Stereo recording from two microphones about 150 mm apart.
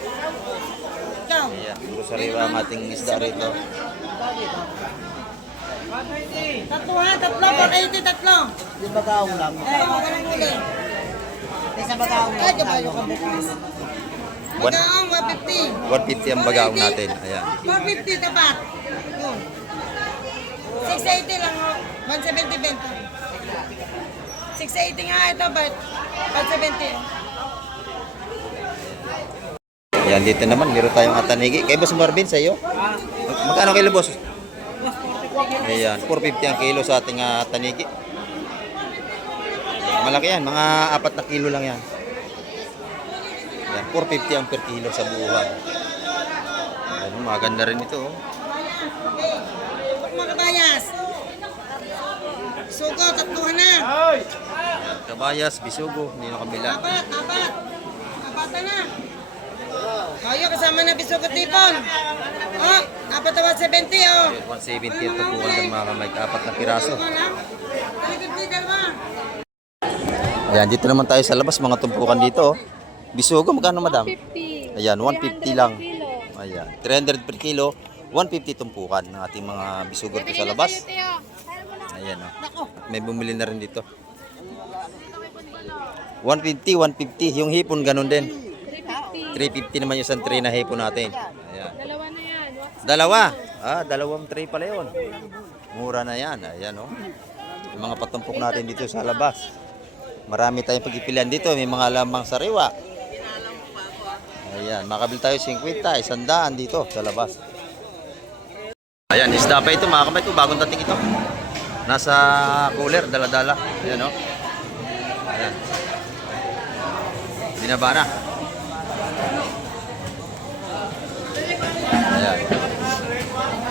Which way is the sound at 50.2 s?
90° left.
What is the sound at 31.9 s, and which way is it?
Speech, 20° right (ahead or behind).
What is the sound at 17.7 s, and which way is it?
Speech, 90° left.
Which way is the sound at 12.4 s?
65° left (ahead or behind).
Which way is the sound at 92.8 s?
Centre (ahead or behind).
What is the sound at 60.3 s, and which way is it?
Speech, 85° left.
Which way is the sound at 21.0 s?
65° left (ahead or behind).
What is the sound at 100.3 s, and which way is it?
A man's voice, 40° left (ahead or behind).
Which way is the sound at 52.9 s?
75° left (ahead or behind).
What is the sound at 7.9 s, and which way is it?
Speech, 90° left.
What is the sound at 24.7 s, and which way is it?
Speech, 70° left (ahead or behind).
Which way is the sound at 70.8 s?
20° right (ahead or behind).